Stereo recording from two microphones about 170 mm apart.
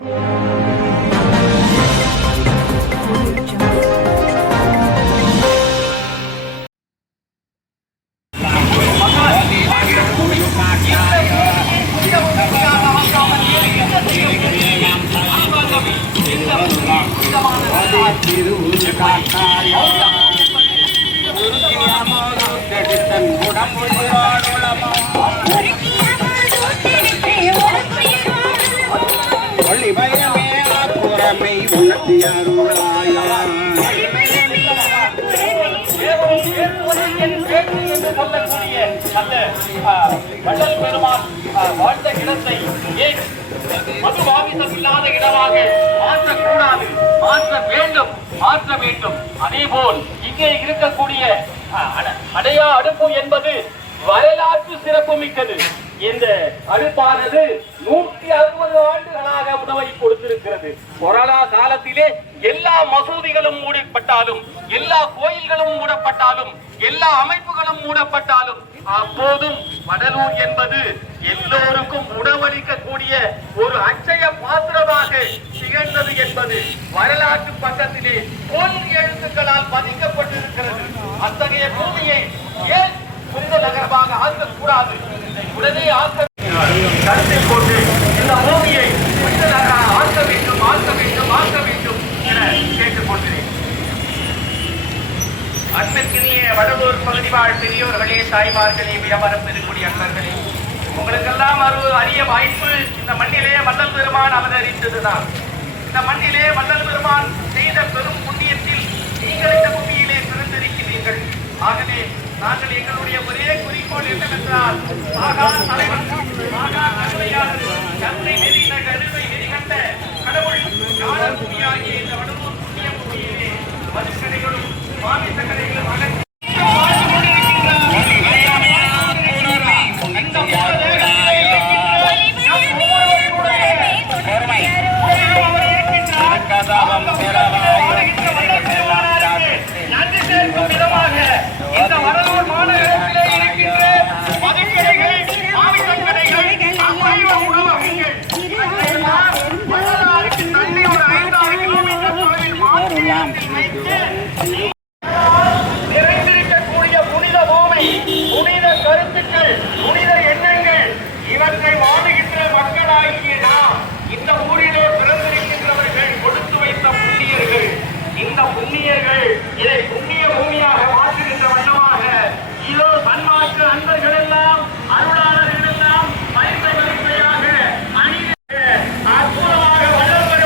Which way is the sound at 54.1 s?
Centre (ahead or behind).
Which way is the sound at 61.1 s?
75° right (ahead or behind).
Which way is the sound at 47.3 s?
5° left (ahead or behind).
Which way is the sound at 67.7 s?
25° right (ahead or behind).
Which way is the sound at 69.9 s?
20° right (ahead or behind).